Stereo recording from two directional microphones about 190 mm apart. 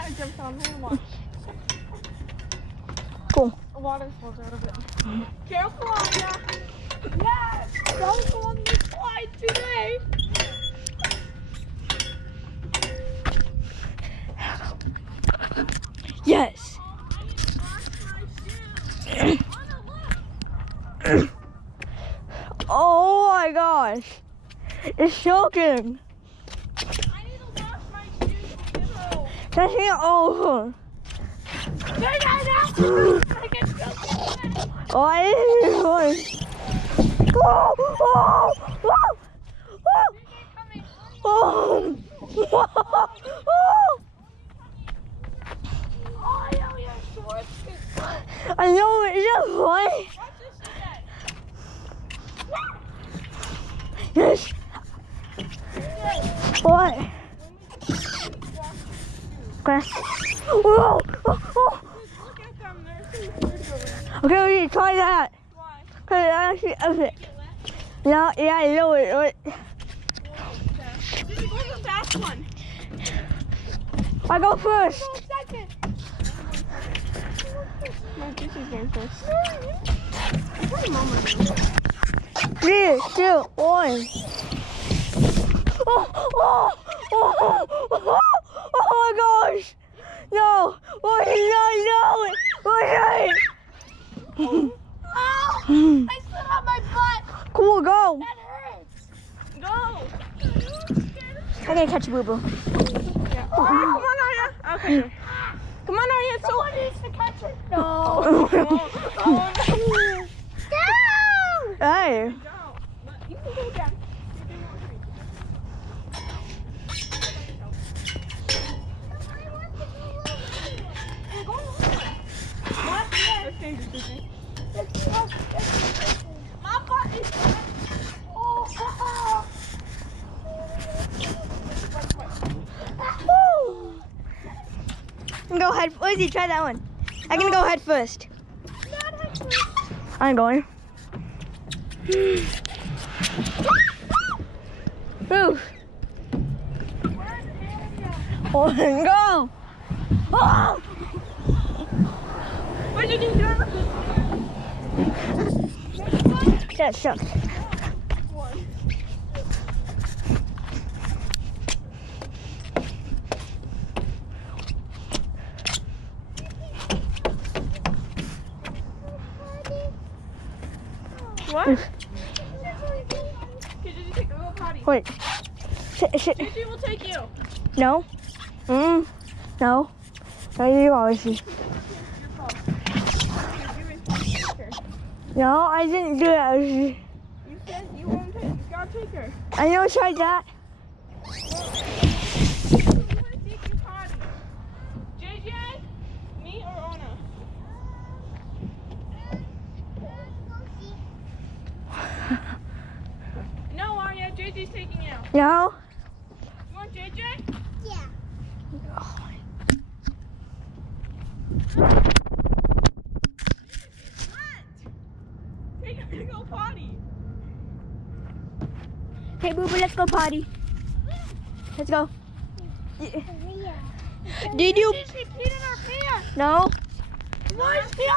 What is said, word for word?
Anh chăm son hay không ạ? Cùng. Water is out of it. Careful, Anya. Yes! Don't go on the slide today. Yes. Oh my gosh. It's shocking. I need to wash my shoes too. That's not over. Oh, I didn't want. Oh, oh, oh, oh, oh, oh. Oh, yeah, your shorts. I know it's just funny. Yes. What? Okay. Whoa! Oh, oh. Look at them. They're so weird. Okay, we need to try that. Why? Because it's actually epic. Yeah, yeah, I know it. Wait. Did you go to the fast one? I go first. Go second. My teacher's going first. Where's Mama? Three, two, one. Oh, oh, oh, oh, oh, oh my gosh! No! What is that? No! What is that? Oh! I slid on my butt! Cool, go! That hurts! Go! I gotta catch you, Boo Boo. Yeah. Oh, come on, Anya! Okay. Come on, Anya! Someone needs to catch it! No! Oh, oh, no. Hey! You can go down. My butt is oh, go ahead. Lizzie, try that one. I'm gonna go head first. Not head first. I'm going. Move. Oh, go. Oh. What did you do? That sucks. One. What? Did you take a little potty? Wait. Shit, shit. Gigi will take you. No. Mm. No. No, you always do. No, I didn't do that. You said you won't take, you gotta take her. I know, try that. J J, me or Ona? No, Anya, J J's taking you. No. You want J J? Yeah. Oh. Go potty. Hey, Boo Boo, let's go potty. Let's go. Yeah. Did you? She peed in our pants. No. Why is he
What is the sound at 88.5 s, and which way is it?
Wail, 25° right (ahead or behind).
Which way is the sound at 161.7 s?
5° left (ahead or behind).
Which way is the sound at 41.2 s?
25° right (ahead or behind).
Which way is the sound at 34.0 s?
Centre (ahead or behind).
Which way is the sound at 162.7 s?
Centre (ahead or behind).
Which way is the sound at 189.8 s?
25° right (ahead or behind).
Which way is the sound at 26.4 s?
5° left (ahead or behind).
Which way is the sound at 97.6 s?
10° left (ahead or behind).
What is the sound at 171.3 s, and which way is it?
Cat, centre (ahead or behind).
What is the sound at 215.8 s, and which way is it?
Vehicle, 5° left (ahead or behind).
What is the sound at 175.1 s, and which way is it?
Zipper, centre (ahead or behind).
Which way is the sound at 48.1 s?
25° right (ahead or behind).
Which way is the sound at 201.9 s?
45° right (ahead or behind).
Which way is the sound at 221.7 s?
10° left (ahead or behind).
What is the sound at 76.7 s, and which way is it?
Vehicle, centre (ahead or behind).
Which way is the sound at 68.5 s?
25° right (ahead or behind).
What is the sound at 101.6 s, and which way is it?
Speech, centre (ahead or behind).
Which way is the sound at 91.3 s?
25° right (ahead or behind).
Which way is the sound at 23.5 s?
25° right (ahead or behind).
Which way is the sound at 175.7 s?
25° right (ahead or behind).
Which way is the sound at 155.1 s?
Centre (ahead or behind).